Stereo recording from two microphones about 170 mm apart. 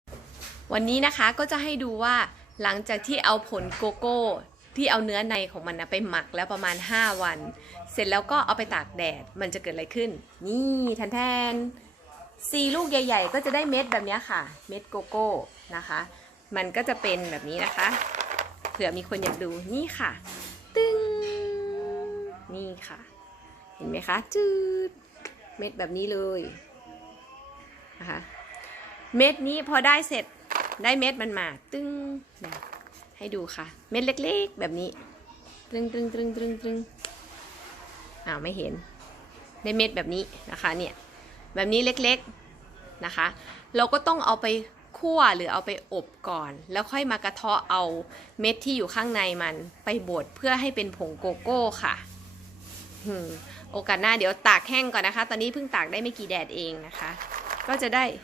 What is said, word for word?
วันนี้นะคะก็จะให้ดูว่าหลังจากที่เอาผลโกโก้ที่เอาเนื้อในของมันนะไปหมักแล้วประมาณห้าวันเสร็จแล้วก็เอาไปตากแดดมันจะเกิดอะไรขึ้นนี่แทนแทนสี่ลูกใหญ่ๆก็จะได้เม็ดแบบนี้ค่ะเม็ดโกโก้นะคะมันก็จะเป็นแบบนี้นะคะเผื่อมีคนอยากดูนี่ค่ะตึ้งนี่ค่ะเห็นไหมคะจืดเม็ดแบบนี้เลยนะคะเม็ดนี้พอได้เสร็จได้เม็ดมันมาตึ้งให้ดูค่ะเม็ดเล็กๆแบบนี้ตึ้งตึ้งตึ้งตึ้งตึ้งอ้าวไม่เห็นได้เม็ดแบบนี้นะคะเนี่ยแบบนี้เล็กๆนะคะเราก็ต้องเอาไปคั่วหรือเอาไปอบก่อนแล้วค่อยมากระเทาะเอาเม็ดที่อยู่ข้างในมันไปบดเพื่อให้เป็นผงโกโก้ค่ะโอกาสหน้าเดี๋ยวตากแห้งก่อนนะคะตอนนี้เพิ่งตากได้ไม่กี่แดดเองนะคะก็จะได้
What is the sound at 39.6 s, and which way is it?
A woman's voice, 5° left (ahead or behind).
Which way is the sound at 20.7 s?
25° left (ahead or behind).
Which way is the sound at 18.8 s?
5° left (ahead or behind).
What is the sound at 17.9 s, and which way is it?
Crumpling, 45° right (ahead or behind).